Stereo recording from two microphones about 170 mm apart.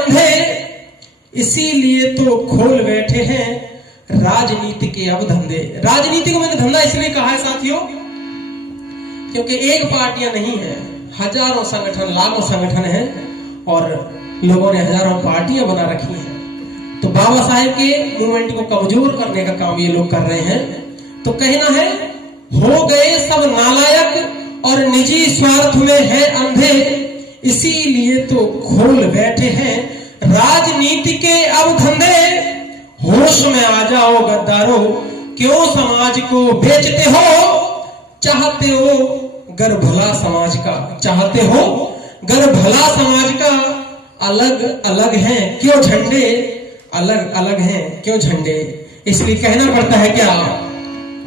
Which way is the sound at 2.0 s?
65° left (ahead or behind).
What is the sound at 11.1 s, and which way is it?
A man's voice, 65° left (ahead or behind).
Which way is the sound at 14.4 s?
70° left (ahead or behind).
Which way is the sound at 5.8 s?
65° left (ahead or behind).